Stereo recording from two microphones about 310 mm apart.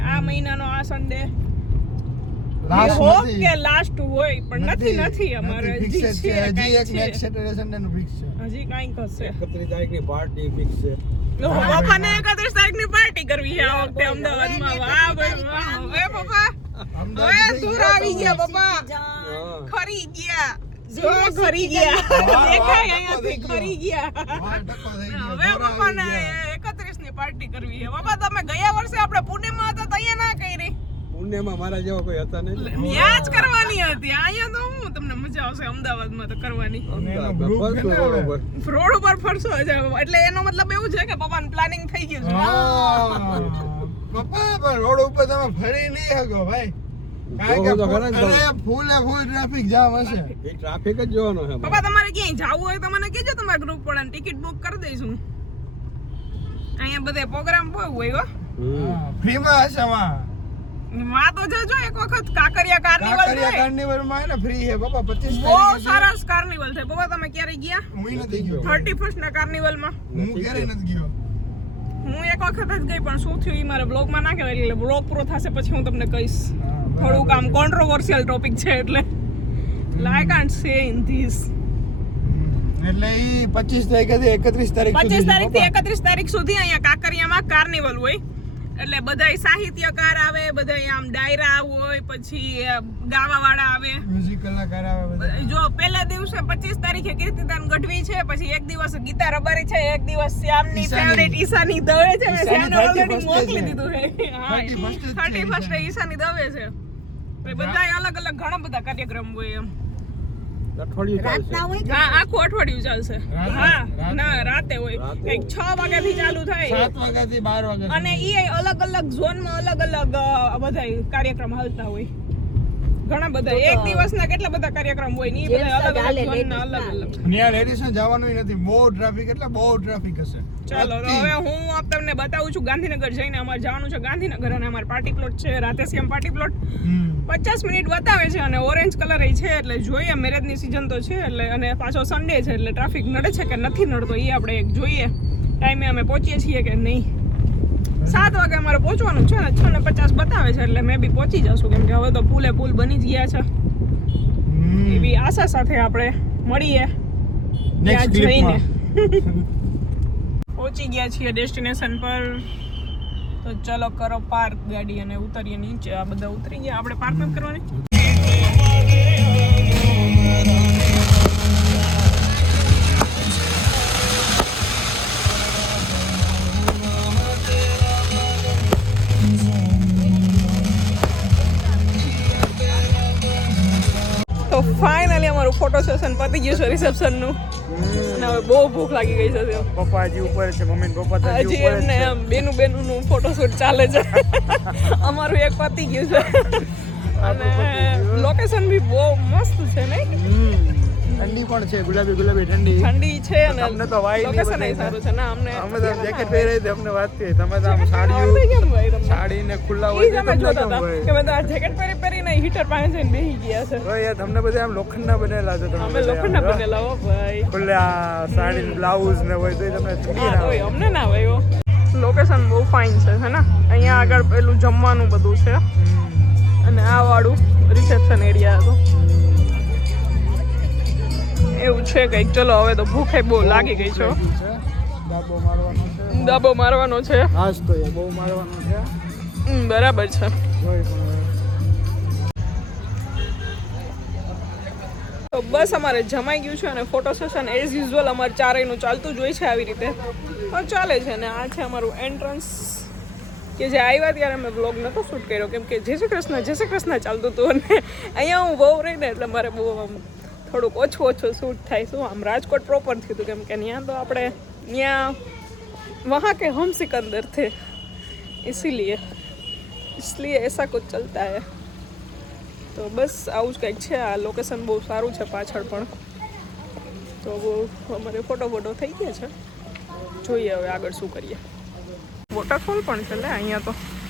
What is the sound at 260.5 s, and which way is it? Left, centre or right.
Speech, centre.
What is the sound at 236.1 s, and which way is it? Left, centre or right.
Speech, centre.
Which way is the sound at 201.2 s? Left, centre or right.
Centre.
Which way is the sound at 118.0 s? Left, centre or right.
Centre.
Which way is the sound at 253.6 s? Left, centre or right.
Centre.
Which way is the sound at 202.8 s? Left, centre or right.
Centre.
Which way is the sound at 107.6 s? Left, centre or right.
Centre.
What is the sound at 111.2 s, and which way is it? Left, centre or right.
Speech, centre.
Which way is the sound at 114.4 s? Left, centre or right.
Centre.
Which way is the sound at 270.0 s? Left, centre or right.
Centre.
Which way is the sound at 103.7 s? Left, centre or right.
Centre.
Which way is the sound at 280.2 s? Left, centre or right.
Centre.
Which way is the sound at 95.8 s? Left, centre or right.
Centre.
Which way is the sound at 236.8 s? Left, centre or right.
Centre.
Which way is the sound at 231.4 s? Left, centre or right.
Centre.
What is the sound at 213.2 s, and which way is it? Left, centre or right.
Speech, centre.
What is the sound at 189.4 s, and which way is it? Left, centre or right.
Speech, centre.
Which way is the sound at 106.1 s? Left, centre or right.
Left.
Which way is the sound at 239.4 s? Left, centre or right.
Centre.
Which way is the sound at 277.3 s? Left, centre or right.
Centre.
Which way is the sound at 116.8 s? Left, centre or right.
Centre.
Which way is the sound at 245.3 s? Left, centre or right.
Centre.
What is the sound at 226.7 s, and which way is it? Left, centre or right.
Speech, centre.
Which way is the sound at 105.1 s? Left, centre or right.
Centre.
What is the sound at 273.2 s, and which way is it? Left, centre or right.
Speech, centre.